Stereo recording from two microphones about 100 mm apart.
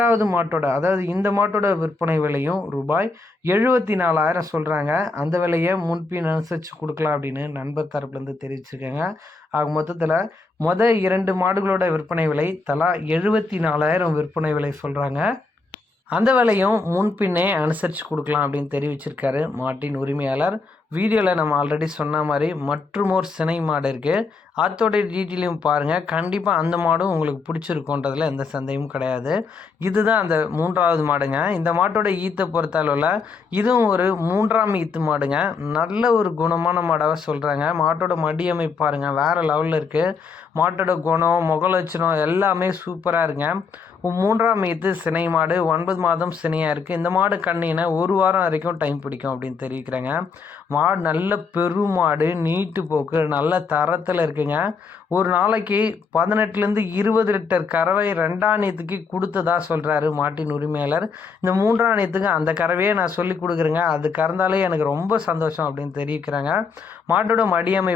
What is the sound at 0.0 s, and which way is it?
A man's voice, 25° right (ahead or behind).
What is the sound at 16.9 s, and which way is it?
A man's voice, 25° right (ahead or behind).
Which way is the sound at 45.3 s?
15° right (ahead or behind).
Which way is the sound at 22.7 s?
15° right (ahead or behind).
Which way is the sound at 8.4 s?
20° right (ahead or behind).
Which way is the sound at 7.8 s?
5° right (ahead or behind).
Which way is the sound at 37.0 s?
10° right (ahead or behind).